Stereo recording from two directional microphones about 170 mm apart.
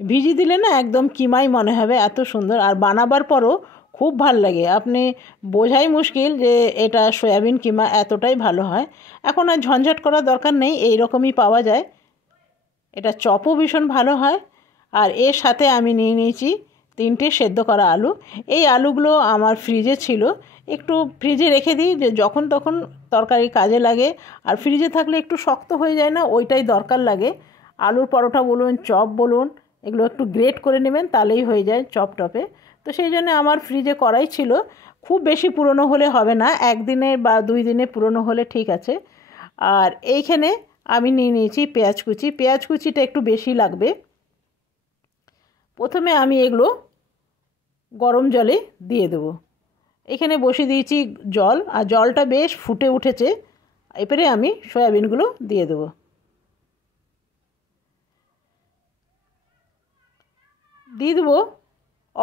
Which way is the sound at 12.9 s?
15° left (ahead or behind).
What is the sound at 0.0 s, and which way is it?
A woman's voice, 15° left (ahead or behind).